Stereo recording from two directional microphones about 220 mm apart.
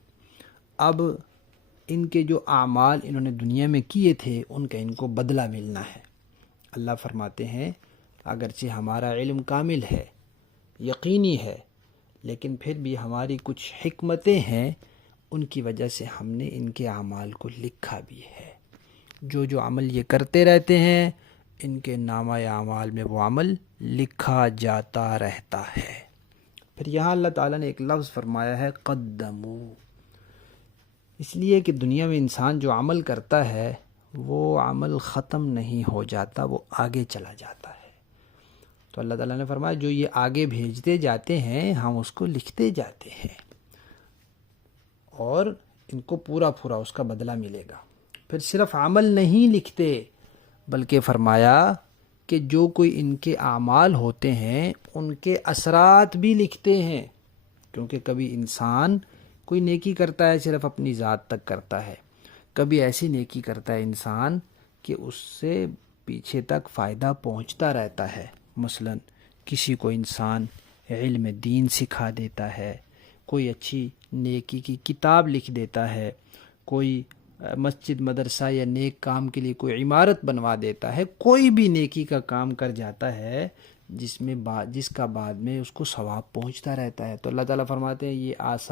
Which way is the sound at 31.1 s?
30° left (ahead or behind).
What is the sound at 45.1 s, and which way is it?
Speech, 30° left (ahead or behind).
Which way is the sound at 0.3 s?
45° left (ahead or behind).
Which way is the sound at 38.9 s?
35° left (ahead or behind).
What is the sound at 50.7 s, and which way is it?
Speech, 45° left (ahead or behind).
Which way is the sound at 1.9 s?
40° left (ahead or behind).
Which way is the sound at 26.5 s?
30° left (ahead or behind).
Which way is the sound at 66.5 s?
40° left (ahead or behind).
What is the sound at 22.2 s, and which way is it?
Speech, 50° left (ahead or behind).